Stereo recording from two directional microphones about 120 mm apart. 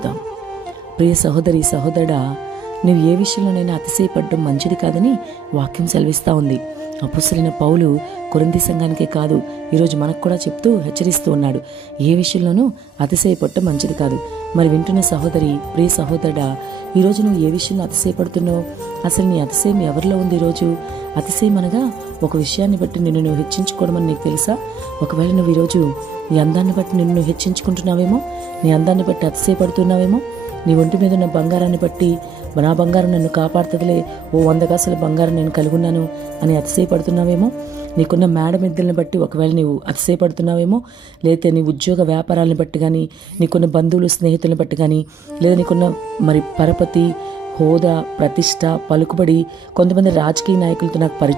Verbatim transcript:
చెప్తాం. ప్రియ సహోదరి సహోదరుడా, నువ్వు ఏ విషయంలోనైనా అతిశయపడడం మంచిది కాదని వాక్యం సెలవిస్తూ ఉంది. అపొస్తలుడైన పౌలు కొరింథీ సంఘానికే కాదు, ఈరోజు మనకు కూడా చెప్తూ హెచ్చరిస్తూ ఉన్నాడు, ఏ విషయంలోనూ అతిశయపడటం మంచిది కాదు. మరి వింటున్న సహోదరి, ప్రియ సహోదరుడా, ఈరోజు నువ్వు ఏ విషయంలో అతిశయపడుతున్నావు? అసలు నీ అతిశయం ఎవరిలో ఉంది? ఈరోజు అతిశయం అనగా ఒక విషయాన్ని బట్టి నిన్ను నువ్వు హెచ్చించుకోవడం అని నీకు తెలుసా? ఒకవేళ నువ్వు ఈరోజు నీ అందాన్ని బట్టి నిన్ను నువ్వు హెచ్చించుకుంటున్నావేమో, నీ అందాన్ని బట్టి అతిశయపడుతున్నావేమో, నీ ఒంటి మీద ఉన్న బంగారాన్ని బట్టి నా బంగారం నన్ను కాపాడుతుందిలే, ఓ వంద కాసుల బంగారం నేను కలుగున్నాను అని అతిశయపడుతున్నావేమో, నీకున్న మేడ మిద్దెలను బట్టి ఒకవేళ నీవు అతిశయపడుతున్నావేమో, లేదా నీ ఉద్యోగ వ్యాపారాలను బట్టి కానీ, నీకున్న బంధువులు స్నేహితులను బట్టి కానీ, లేదా నీకున్న మరి పరపతి, హోదా, ప్రతిష్ట, పలుకుబడి, కొంతమంది రాజకీయ నాయకులతో నాకు పరిచయం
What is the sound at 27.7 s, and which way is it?
Speech, 45° right (ahead or behind).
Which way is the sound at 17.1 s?
40° right (ahead or behind).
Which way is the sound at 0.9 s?
45° right (ahead or behind).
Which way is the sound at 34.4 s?
35° right (ahead or behind).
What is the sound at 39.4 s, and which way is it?
Speech, 45° right (ahead or behind).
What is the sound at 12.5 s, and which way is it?
Speech, 40° right (ahead or behind).